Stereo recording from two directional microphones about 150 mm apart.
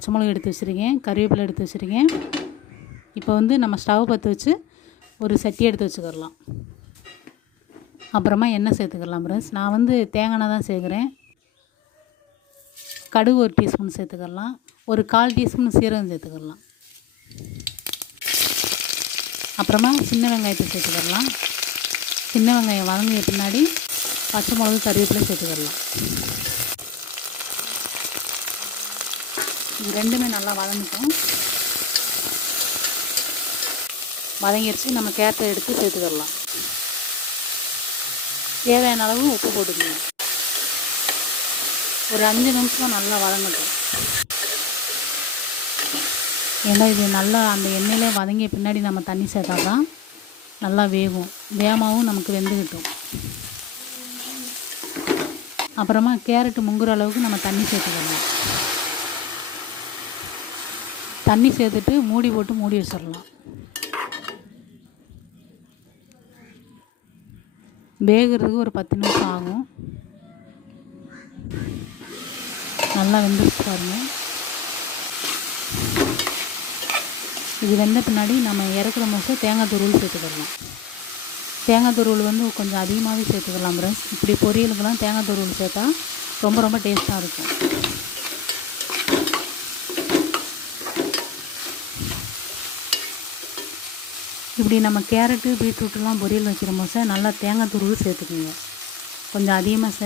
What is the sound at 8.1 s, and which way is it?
A woman's voice, 50° left (ahead or behind).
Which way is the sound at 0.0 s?
55° left (ahead or behind).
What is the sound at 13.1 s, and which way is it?
A woman's voice, 50° left (ahead or behind).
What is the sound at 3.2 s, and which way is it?
A woman's voice, 45° left (ahead or behind).